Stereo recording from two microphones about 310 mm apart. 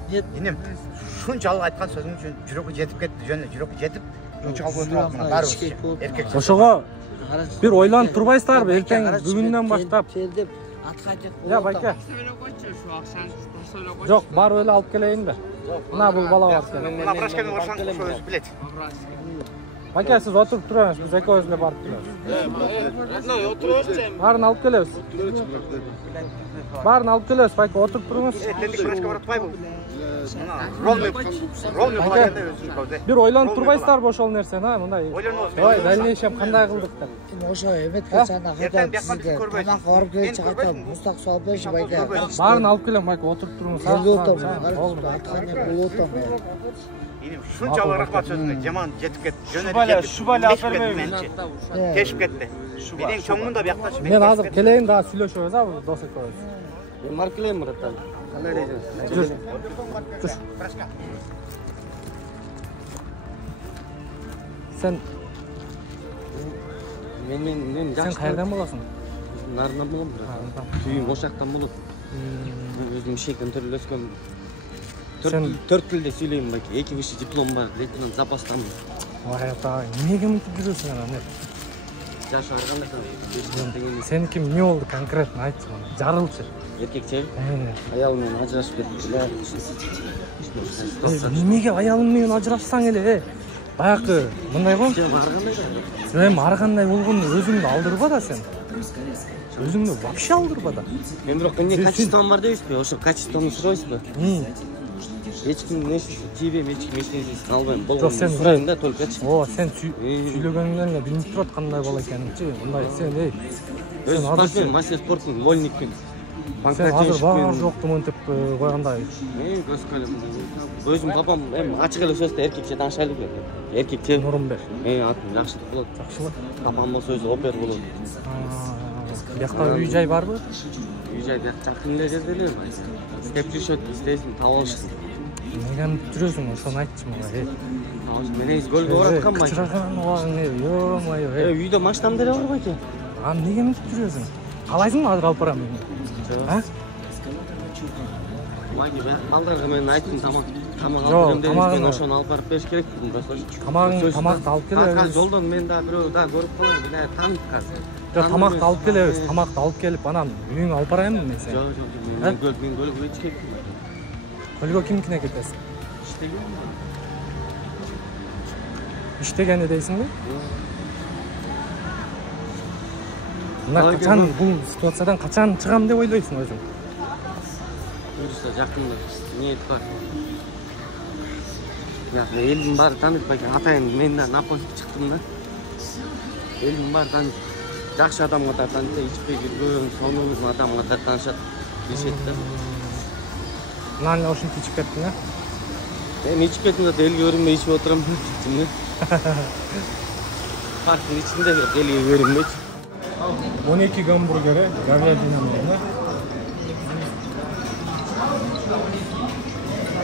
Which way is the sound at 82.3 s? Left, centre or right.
Left.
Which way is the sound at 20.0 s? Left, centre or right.
Centre.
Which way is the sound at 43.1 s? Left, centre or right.
Right.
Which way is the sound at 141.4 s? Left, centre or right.
Left.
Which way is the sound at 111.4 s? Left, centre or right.
Centre.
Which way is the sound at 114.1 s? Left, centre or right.
Left.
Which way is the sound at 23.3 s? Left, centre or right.
Left.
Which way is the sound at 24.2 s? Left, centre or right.
Centre.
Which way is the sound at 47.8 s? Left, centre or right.
Centre.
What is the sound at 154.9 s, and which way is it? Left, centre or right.
A man's voice, left.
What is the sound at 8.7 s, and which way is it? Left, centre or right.
Speech, left.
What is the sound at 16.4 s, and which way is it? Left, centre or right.
Speech, left.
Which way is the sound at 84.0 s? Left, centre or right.
Centre.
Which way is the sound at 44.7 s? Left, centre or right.
Left.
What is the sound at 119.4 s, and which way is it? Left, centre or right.
A man's voice, left.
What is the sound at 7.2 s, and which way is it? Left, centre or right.
Speech, left.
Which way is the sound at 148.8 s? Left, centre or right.
Left.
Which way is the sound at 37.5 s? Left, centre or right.
Left.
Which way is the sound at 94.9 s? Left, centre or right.
Left.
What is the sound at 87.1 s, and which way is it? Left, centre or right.
Speech, left.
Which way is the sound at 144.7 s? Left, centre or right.
Centre.